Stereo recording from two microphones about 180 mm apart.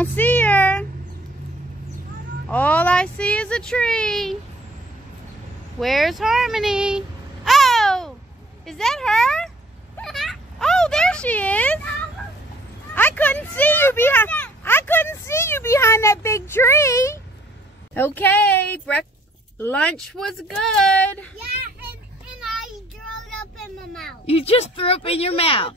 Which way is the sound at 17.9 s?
10° left (ahead or behind).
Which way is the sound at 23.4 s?
Centre (ahead or behind).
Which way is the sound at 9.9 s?
Centre (ahead or behind).